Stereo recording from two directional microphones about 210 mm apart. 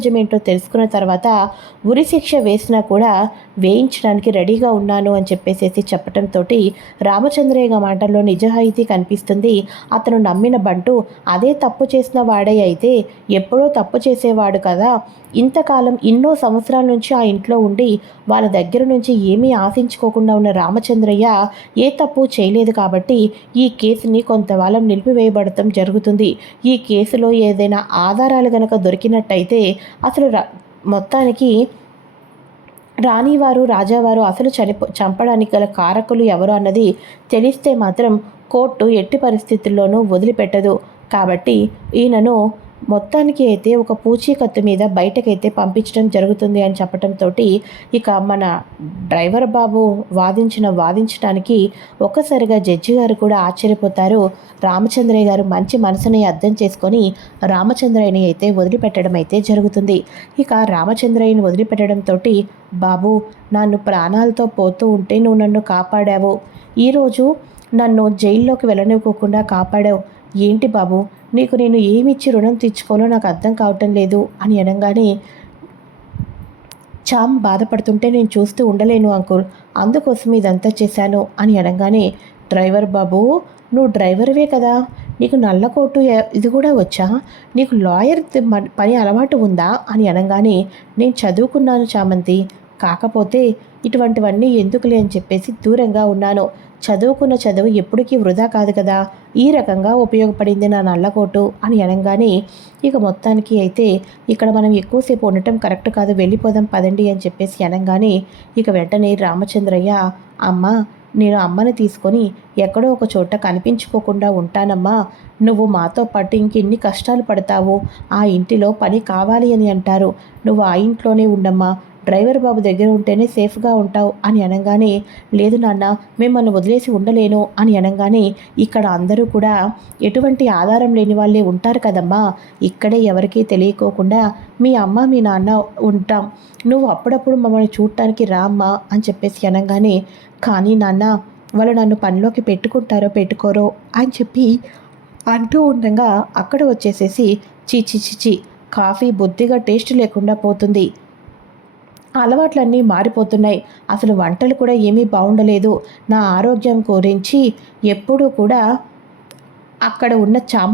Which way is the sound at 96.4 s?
40° right (ahead or behind).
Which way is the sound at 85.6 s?
40° right (ahead or behind).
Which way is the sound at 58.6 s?
35° right (ahead or behind).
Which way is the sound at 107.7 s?
35° right (ahead or behind).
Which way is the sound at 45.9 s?
30° right (ahead or behind).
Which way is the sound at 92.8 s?
45° right (ahead or behind).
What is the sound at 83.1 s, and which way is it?
A woman's voice, 40° right (ahead or behind).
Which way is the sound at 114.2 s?
50° right (ahead or behind).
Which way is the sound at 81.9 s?
55° right (ahead or behind).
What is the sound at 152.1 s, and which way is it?
A woman's voice, 50° right (ahead or behind).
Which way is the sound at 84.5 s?
35° right (ahead or behind).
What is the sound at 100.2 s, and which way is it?
A woman's voice, 50° right (ahead or behind).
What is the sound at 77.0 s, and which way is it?
A woman's voice, 40° right (ahead or behind).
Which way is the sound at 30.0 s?
30° right (ahead or behind).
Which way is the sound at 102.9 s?
40° right (ahead or behind).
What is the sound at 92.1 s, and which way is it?
A woman's voice, 55° right (ahead or behind).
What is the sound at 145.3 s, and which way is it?
A woman's voice, 45° right (ahead or behind).